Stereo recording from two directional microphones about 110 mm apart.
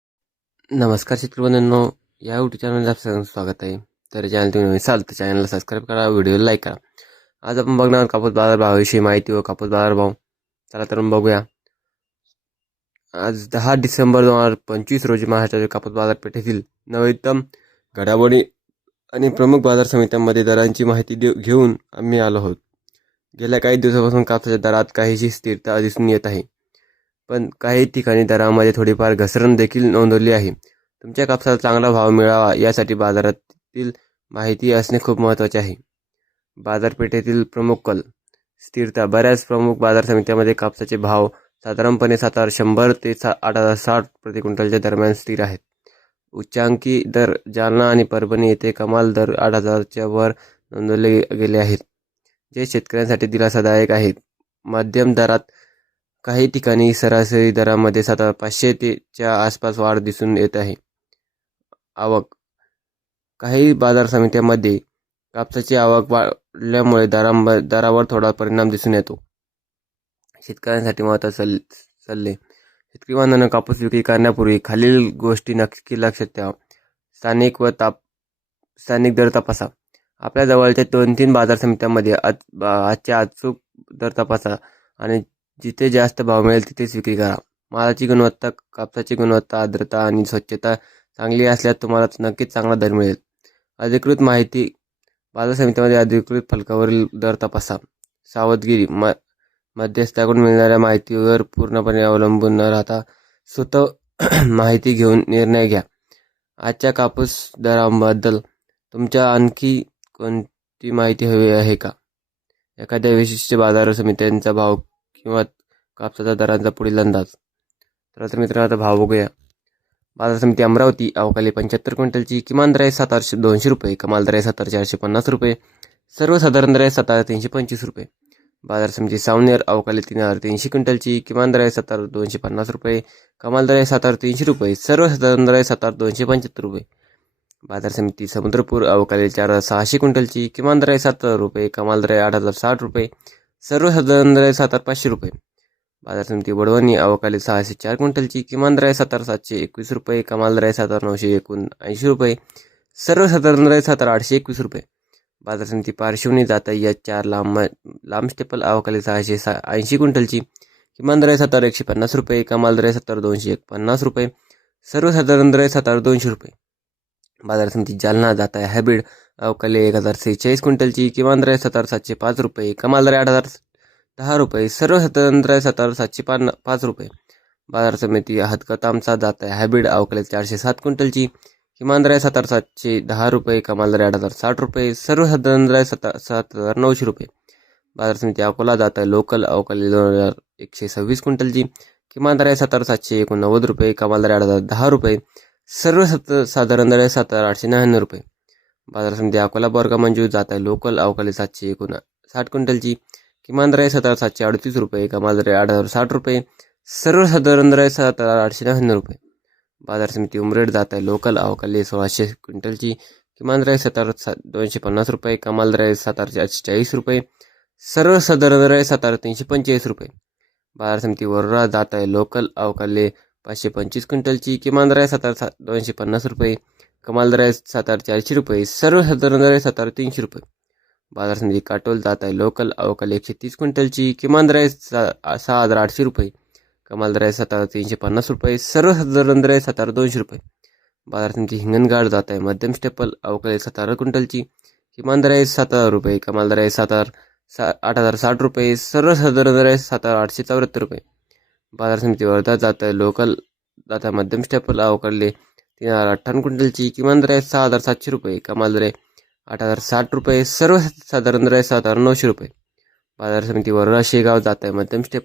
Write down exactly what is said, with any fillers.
नमस्कार शेतकरी बंधूंनो, या यूट्यूब चॅनलमध्ये आपलं सगळ्यांचं स्वागत आहे। तर चॅनल तुम्ही नवीन असाल तर चॅनलला सबस्क्राईब करा, व्हिडिओला लाईक करा। आज आपण बघणार कापूस बाजार भावाविषयी माहिती व कापूस बाजार भाव। चला तर बघूया। आज दहा डिसेंबर दोन हजार पंचवीस रोजी महाराष्ट्रातील कापूस बाजारपेठेतील नवीनतम घडामोडी आणि प्रमुख बाजार समित्यांमध्ये दरांची माहिती घेऊन आम्ही आलो आहोत। गेल्या काही दिवसांपासून कापसाच्या दरात काहीशी स्थिरता दिसून येत आहे, पण काही ठिकाणी दरामध्ये थोडीफार घसरण देखील नोंदवली आहे। तुमच्या कापसाला चांगला भाव मिळावा यासाठी बाजारातील माहिती असणे खूप महत्त्वाचे आहे। बाजारपेठेतील प्रमुख कल स्थिरता। बऱ्याच प्रमुख बाजार समित्यांमध्ये कापसाचे भाव साधारणपणे सात हजार शंभर ते आठ हजार साठ प्रति क्विंटलच्या दरम्यान स्थिर आहेत। उच्चांकी दर जालना आणि परभणी येथे कमाल दर आठ हजारच्या वर नोंदवले गेले आहेत, जे शेतकऱ्यांसाठी दिलासादायक आहेत। मध्यम दरात काही ठिकाणी सरासरी दरामध्ये सात हजार पाचशे तेच्या आसपास वाढ दिसून येत आहे। आवक काही बाजार समित्यांमध्ये कापसाची आवक वाढल्यामुळे दरा दरावर थोडा परिणाम दिसून येतो। शेतकऱ्यांसाठी महत्त्वाचे सल्ले। शेतकरी बांधवांनो, कापूस विक्री करण्यापूर्वी खालील गोष्टी नक्की लक्षात ठेवा। स्थानिक व ताप स्थानिक दर तपासा। आपल्या जवळच्या दोन तीन बाजार समित्यांमध्ये आजच्या अचूक दर तपासा आणि जिथे जास्त भाव मिळेल तिथेच विक्री करा। मालाची गुणवत्ता, कापसाची गुणवत्ता, आर्द्रता आणि स्वच्छता चांगली असल्यास तुम्हाला नक्कीच चांगला दर मिळेल। अधिकृत माहिती। बाजार समितीमध्ये अधिकृत फलकावरील दर तपासा। सावधगिरी। म मध्यस्थाकडून मिळणाऱ्या माहितीवर पूर्णपणे अवलंबून न राहता स्वतः माहिती घेऊन निर्णय घ्या। आजच्या कापूस दराबद्दल तुमच्या आणखी कोणती माहिती हवी आहे का? एखाद्या विशिष्ट बाजार समित्यांचा भाव किंवा कापसाच्या दरांचा पुढील अंदाज। तर मित्रांनो, आता भाव बघूया। बाजार समिती अमरावती अवकाळी पंच्याहत्तर क्विंटलची किमान दर आहे सात हजार दोनशे रुपये, कमाल दर आहे सात हजार चारशे पन्नास रुपये, सर्वसाधारण दर आहे सात हजार तीनशे पंचवीस रुपये। बाजार समिती सावनेर अवकाळी तीन हजार तीनशे क्विंटलची किमान दर आहे सात हजार दोनशे पन्नास रुपये, कमाल दर आहे सात हजार तीनशे रुपये, सर्वसाधारण दर आहे सात हजार दोनशे पंच्याहत्तर रुपये। बाजार समिती समुद्रपूर अवकाळी चार हजार सहाशे क्विंटलची किमान दर आहे सात हजार रुपये, कमाल दर आहे आठ हजार साठ रुपये, सर्वसाधारण दर आहे सात हजार पाचशे रुपये। बाजार समिती वडवणी अवकाळी सहाशे चार क्विंटलची किमान दर आहे सात हजार सातशे एकवीस रुपये, कमाल दर आहे सात हजार नऊशे एकोणऐंशी रुपये, सर्वसाधारण दर आहे सात हजार आठशे एकवीस रुपये। बाजार समिती पार्श्वनी जाता या चार लांब लांब स्टेपल अवकाळी सहाशे सा ऐंशी क्विंटलची किमान दर आहे सात हजार एकशे पन्नास रुपये, कमाल दर आहे सात हजार दोनशे पन्नास रुपये, सर्वसाधारण दर आहे सात हजार दोनशे रुपये। बाजार समिती जालना जाता है हायब्रिड अवकाळी एक हजार सेहेचाळीस क्विंटलची किमान दर आहे सात हजार सातशे पाच रुपये, कमाल दर आहे आठ हजार दहा रुपये, सर्वसाधारण दर आहे सात हजार सातशे पाच रुपये। बाजार समिती हातकतामचा जात आहे हायब्रिड अवकाळी चारशे सात क्विंटलची किमान दर आहे सात हजार सातशे दहा रुपये, कमाल दर आहे आठ हजार साठ रुपये, सर्वसाधारण दर आहे सात सात हजार नऊशे रुपये। बाजार समिती अकोला जात आहे लोकल अवकाळी दोन हजार एकशे सव्वीस क्विंटलची किमान दर आहे सात हजार सातशे एकोणनव्वद रुपये, कमाल दर आहे आठ हजार दहा रुपये, सर्व साधारण दर आहे सात हजार आठशे नव्याण्णव रुपये। बाजार समिती अकोला बोरगा मंजूर जात आहे लोकल अवकाळी सातशे एकोण साठ क्विंटलची किमान दर आहे सात हजार सातशे अडतीस रुपये, कमाल दर आहे आठ हजार साठ रुपये, सर्वसाधारण दर आहे सात हजार आठशे नव्याण्णव रुपये। बाजार समिती उमरेड जात आहे लोकल अवकाळी सोळाशे क्विंटलची किमान दर आहे सात हजार दोनशे पन्नास रुपये, कमाल दर आहे सात हजार चारशे चाळीस रुपये, सर्वसाधारण दर आहे सात हजार तीनशे पंचेचाळीस रुपये। बाजार समिती वरोरा जात आहे लोकल अवकाळी पाचशे पंचवीस क्विंटलची किमान दर आहे सात हजार दोनशे पन्नास रुपये, कमाल दर आहे सात हजार चारशे रुपये, सर्वसाधारण दर आहे सात हजार तीनशे रुपये। बाजार समिती काटोल जात आहे लोकल अवकाळी एकशे तीस क्विंटलची किमान दर आहे सहा हजार आठशे रुपये, कमाल दर आहे सात हजार तीनशे पन्नास रुपये, सर्वसाधारण दर आहे सात हजार दोनशे रुपये। बाजार समिती हिंगणघाट जात आहे मध्यम स्टेपल अवकाळी सतरा क्विंटलची किमान दर आहे सात हजार रुपये, कमाल दर आहे सात हजार सा आठ हजार साठ रुपये, सर्वसाधारण दर आहे सात हजार आठशे चौऱ्याहत्तर रुपये। बाजार समिती वर्धा जात आहे लोकल जात आहे मध्यम स्टेपल अवकाळी तीन हजार अठ्ठावन्न क्विंटलची किमान दर आहे सहा हजार सातशे रुपये, कमाल दर आहे आठ हजार साठ रुपये, सर्वसाधारण दर आहे सात हजार नऊशे रुपये। बाजार समिती वरोरा शेगाव जात आहे मध्यम स्टेप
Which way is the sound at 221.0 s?
30° right (ahead or behind).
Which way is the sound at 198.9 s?
35° right (ahead or behind).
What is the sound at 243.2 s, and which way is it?
Speech, 35° right (ahead or behind).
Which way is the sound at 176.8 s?
35° right (ahead or behind).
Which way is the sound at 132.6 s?
30° right (ahead or behind).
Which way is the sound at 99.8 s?
45° right (ahead or behind).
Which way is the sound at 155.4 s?
30° right (ahead or behind).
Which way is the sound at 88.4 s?
30° right (ahead or behind).